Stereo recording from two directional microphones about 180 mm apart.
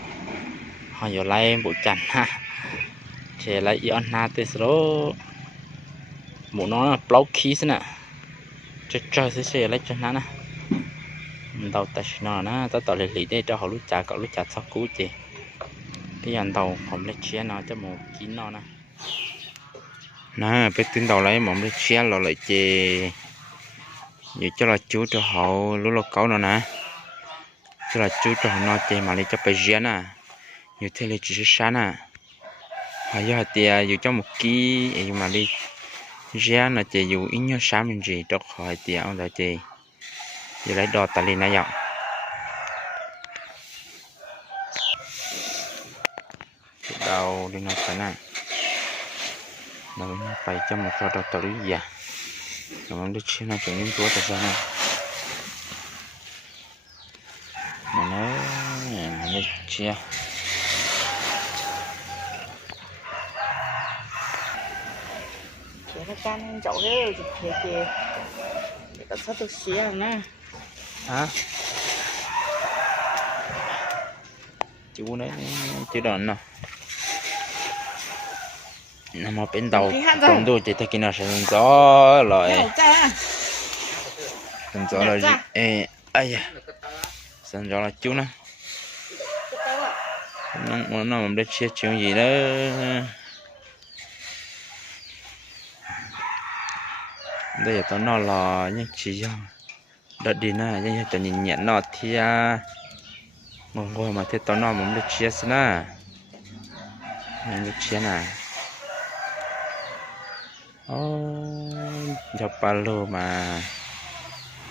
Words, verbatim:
họ giờ lấy bộ chăn ha chế lấy ion na tê số bộ nó block keys nè chơi chơi sẽ sẽ lấy cho nó nè đầu tay nó nó tao tạo lì để cho họ lúc chả cậu lúc chả sao cú chị bây giờ đầuผมlấy chia nó cho một chín nó nè nè bây tin đầu lấy mỏng lấy chia rồi lại chị vậy cho là chú cho họ lúc lúc cậu nó nè cho là chú cho họ nó chị mà lấy cho bây giờ nè như thế là chỉ sáng nè họ giờ thì dù cho một ký nhưng mà đi giá là chị dù ít nhớ sáng mình gì cho khỏi thì ông là chị giờ lấy đo tài liền này dọc đầu đi nó phải này đầu nó phải cho một trò đầu tàu lý giả rồi nó đi trên nó chuyển đến chúa tại sao này mà nó nó chia nó can chậu đấy thì thì để có sao tôi xé nè hả chú đấy chú đòn nào nằm ở bên đầu còn tôi chỉ thấy cái nào sẽ gió lại gió là gì ê ai à sân gió là chú nè nó nó làm để chia chuyện gì đó đây là tao nó là những chỉ đợt đi nè những cho nhìn nhận nó thì một ngôi mà thì tao nó muốn được chia sẻ nè mình được chia nè ô chụp ba lô mà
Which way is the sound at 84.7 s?
Centre (ahead or behind).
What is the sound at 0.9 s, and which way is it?
A man's voice, 5° right (ahead or behind).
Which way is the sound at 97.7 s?
Centre (ahead or behind).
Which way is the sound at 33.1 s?
5° right (ahead or behind).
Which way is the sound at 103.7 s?
Centre (ahead or behind).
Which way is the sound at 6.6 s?
Centre (ahead or behind).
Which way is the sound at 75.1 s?
5° left (ahead or behind).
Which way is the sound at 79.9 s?
60° left (ahead or behind).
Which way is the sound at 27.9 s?
Centre (ahead or behind).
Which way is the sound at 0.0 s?
55° right (ahead or behind).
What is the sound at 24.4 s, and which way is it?
Speech, centre (ahead or behind).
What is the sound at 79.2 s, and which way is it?
Speech, centre (ahead or behind).